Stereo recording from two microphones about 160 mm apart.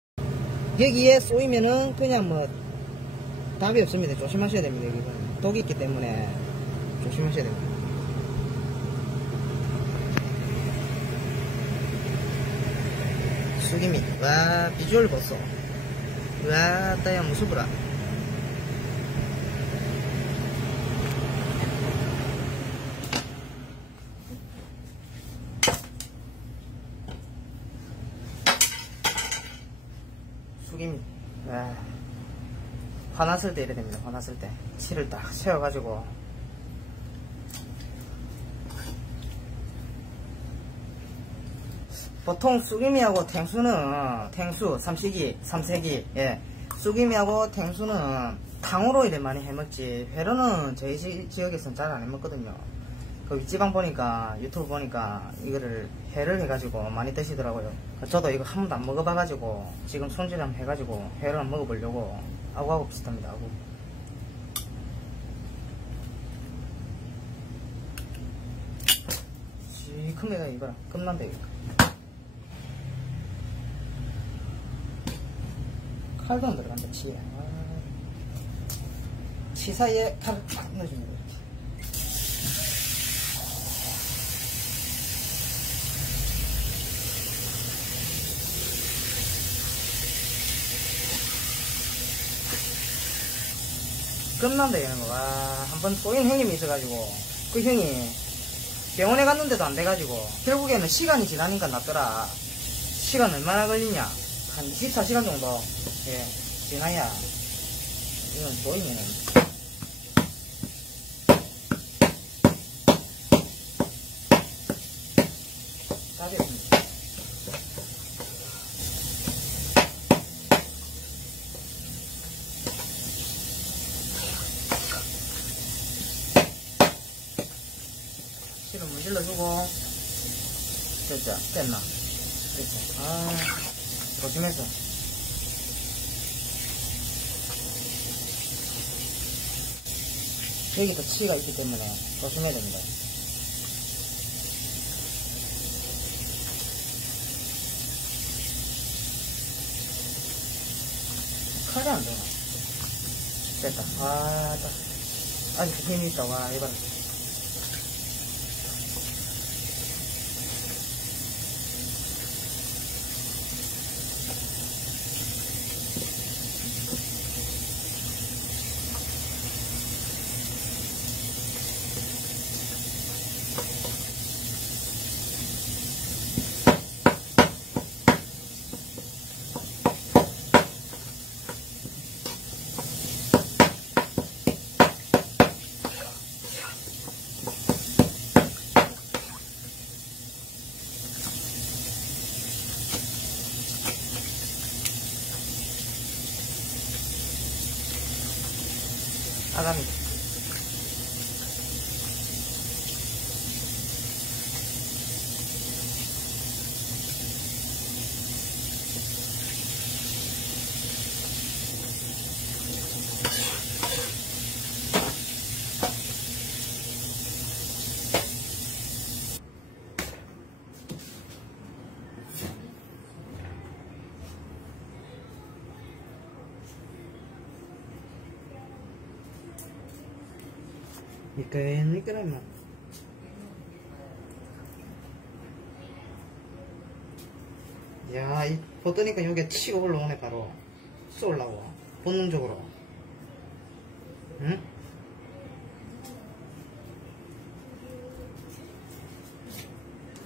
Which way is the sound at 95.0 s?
Centre (ahead or behind).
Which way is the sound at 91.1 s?
Centre (ahead or behind).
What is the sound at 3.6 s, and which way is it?
Speech, 40° right (ahead or behind).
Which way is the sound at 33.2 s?
10° right (ahead or behind).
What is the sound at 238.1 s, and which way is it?
Speech, 65° right (ahead or behind).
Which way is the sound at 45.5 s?
15° right (ahead or behind).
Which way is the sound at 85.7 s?
Centre (ahead or behind).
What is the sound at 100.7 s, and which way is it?
Speech, 20° right (ahead or behind).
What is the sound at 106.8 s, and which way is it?
Speech, 20° right (ahead or behind).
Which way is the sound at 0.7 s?
40° right (ahead or behind).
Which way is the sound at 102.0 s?
5° right (ahead or behind).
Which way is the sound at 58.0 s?
5° right (ahead or behind).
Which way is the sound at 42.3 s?
15° right (ahead or behind).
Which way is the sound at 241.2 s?
65° right (ahead or behind).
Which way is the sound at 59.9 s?
5° right (ahead or behind).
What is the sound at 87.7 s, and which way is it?
Spray, centre (ahead or behind).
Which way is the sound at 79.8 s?
40° right (ahead or behind).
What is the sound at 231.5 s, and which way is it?
Speech, 65° right (ahead or behind).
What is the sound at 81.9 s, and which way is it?
Spray, centre (ahead or behind).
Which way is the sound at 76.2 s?
35° right (ahead or behind).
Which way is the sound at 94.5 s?
15° right (ahead or behind).